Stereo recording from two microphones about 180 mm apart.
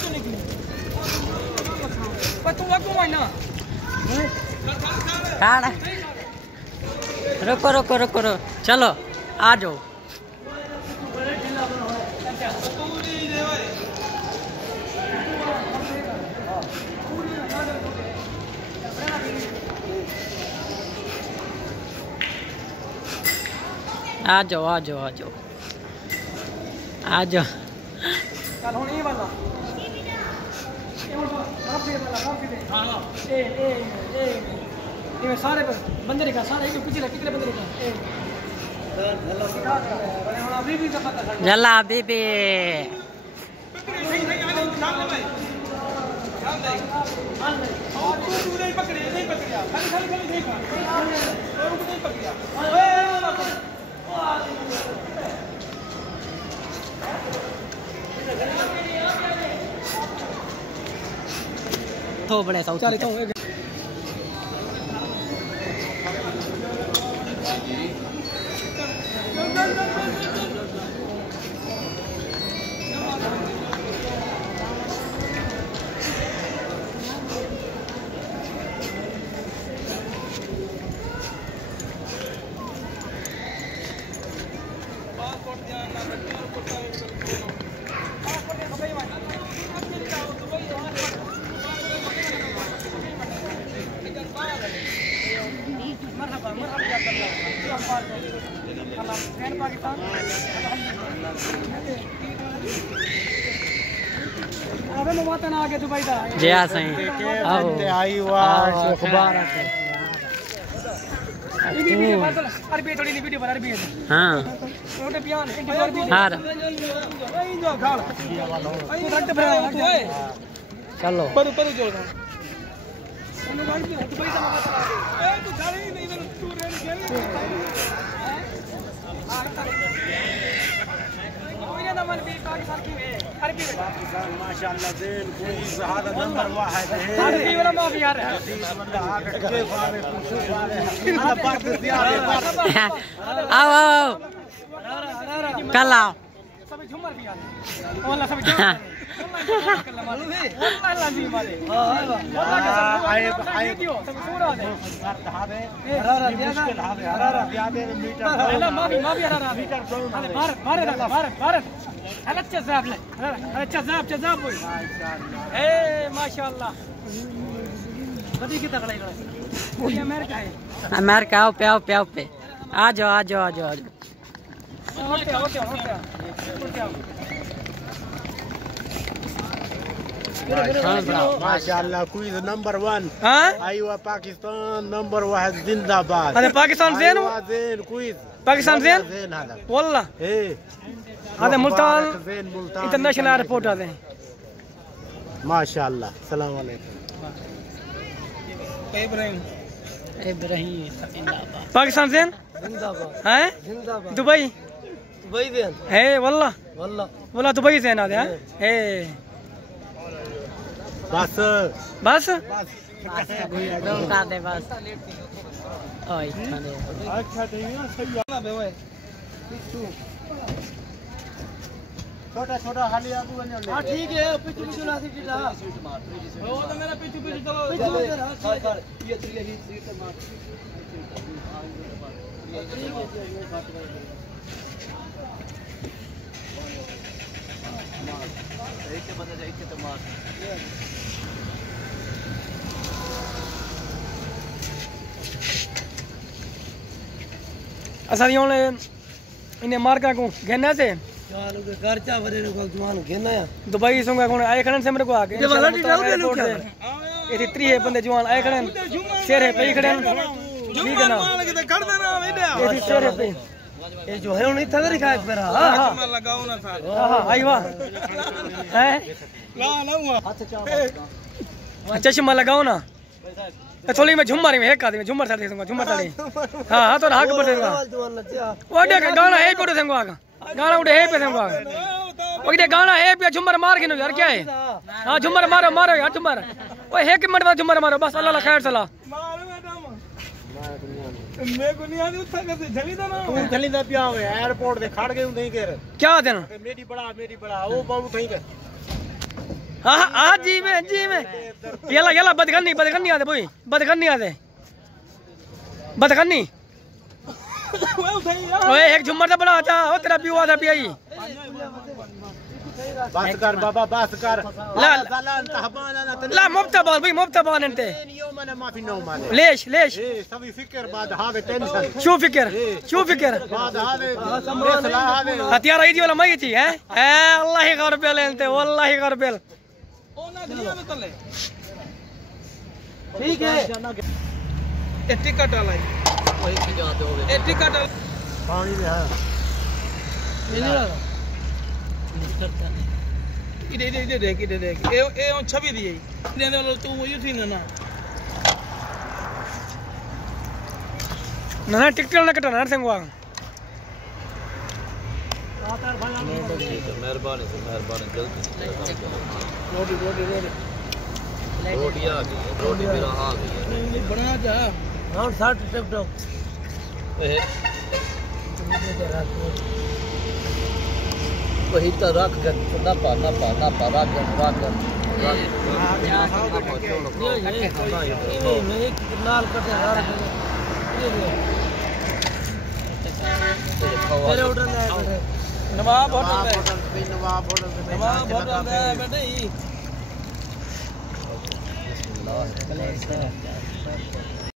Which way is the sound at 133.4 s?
Centre (ahead or behind).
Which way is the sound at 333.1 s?
15° left (ahead or behind).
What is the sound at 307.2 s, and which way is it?
Speech, 30° right (ahead or behind).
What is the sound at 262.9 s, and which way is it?
Speech, 10° left (ahead or behind).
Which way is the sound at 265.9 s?
10° right (ahead or behind).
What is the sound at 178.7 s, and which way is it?
Music, 55° left (ahead or behind).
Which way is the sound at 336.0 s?
10° right (ahead or behind).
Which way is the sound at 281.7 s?
30° right (ahead or behind).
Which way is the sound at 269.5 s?
50° right (ahead or behind).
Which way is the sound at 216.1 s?
30° right (ahead or behind).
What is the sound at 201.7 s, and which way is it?
Speech, 5° right (ahead or behind).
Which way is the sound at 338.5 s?
20° left (ahead or behind).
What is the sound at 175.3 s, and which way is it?
Speech, 20° left (ahead or behind).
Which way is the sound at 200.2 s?
50° right (ahead or behind).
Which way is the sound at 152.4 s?
5° left (ahead or behind).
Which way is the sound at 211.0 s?
5° right (ahead or behind).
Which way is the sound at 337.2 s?
65° left (ahead or behind).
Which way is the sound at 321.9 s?
Centre (ahead or behind).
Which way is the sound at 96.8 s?
10° left (ahead or behind).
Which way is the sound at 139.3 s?
20° right (ahead or behind).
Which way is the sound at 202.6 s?
20° left (ahead or behind).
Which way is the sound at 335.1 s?
65° left (ahead or behind).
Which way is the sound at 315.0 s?
15° right (ahead or behind).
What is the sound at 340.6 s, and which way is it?
Speech, 25° right (ahead or behind).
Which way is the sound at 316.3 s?
Centre (ahead or behind).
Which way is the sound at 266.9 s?
15° left (ahead or behind).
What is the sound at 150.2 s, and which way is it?
Speech, 15° right (ahead or behind).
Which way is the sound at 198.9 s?
45° left (ahead or behind).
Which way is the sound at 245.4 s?
60° right (ahead or behind).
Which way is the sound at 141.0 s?
Centre (ahead or behind).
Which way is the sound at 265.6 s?
15° left (ahead or behind).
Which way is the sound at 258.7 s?
60° right (ahead or behind).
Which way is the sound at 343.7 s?
65° left (ahead or behind).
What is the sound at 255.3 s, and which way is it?
Speech, 25° right (ahead or behind).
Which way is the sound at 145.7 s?
Centre (ahead or behind).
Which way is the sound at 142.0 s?
15° right (ahead or behind).